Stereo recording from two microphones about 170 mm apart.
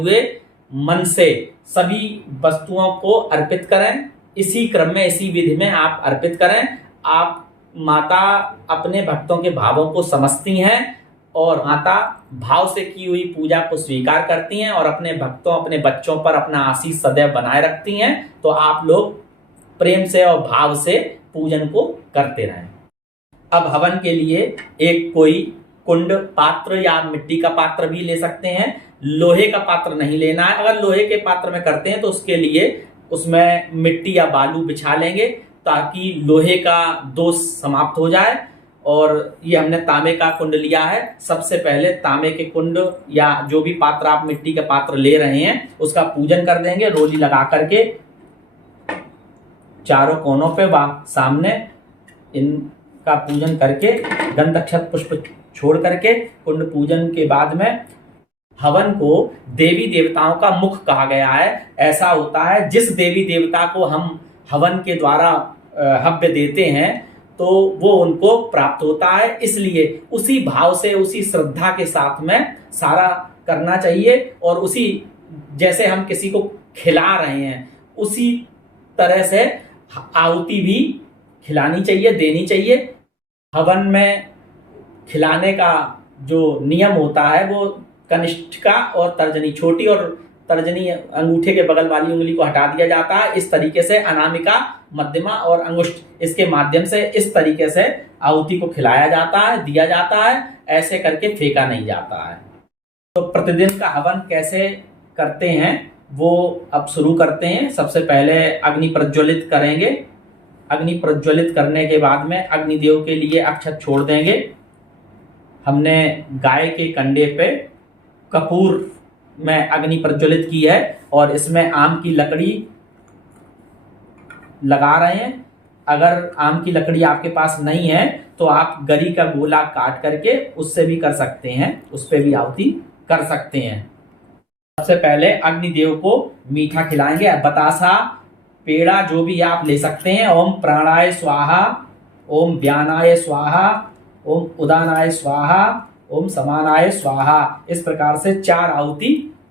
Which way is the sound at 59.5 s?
35° right (ahead or behind).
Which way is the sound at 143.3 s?
35° right (ahead or behind).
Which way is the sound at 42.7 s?
35° right (ahead or behind).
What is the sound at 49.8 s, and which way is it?
Speech, 30° right (ahead or behind).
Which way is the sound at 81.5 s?
40° right (ahead or behind).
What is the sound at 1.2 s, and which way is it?
Speech, 35° right (ahead or behind).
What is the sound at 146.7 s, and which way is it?
Speech, 35° right (ahead or behind).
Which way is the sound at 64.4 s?
40° right (ahead or behind).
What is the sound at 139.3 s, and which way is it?
Speech, 40° right (ahead or behind).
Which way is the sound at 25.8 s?
35° right (ahead or behind).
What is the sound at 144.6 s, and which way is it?
Speech, 35° right (ahead or behind).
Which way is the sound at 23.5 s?
35° right (ahead or behind).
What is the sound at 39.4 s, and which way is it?
Speech, 40° right (ahead or behind).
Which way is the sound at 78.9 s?
40° right (ahead or behind).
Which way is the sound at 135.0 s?
40° right (ahead or behind).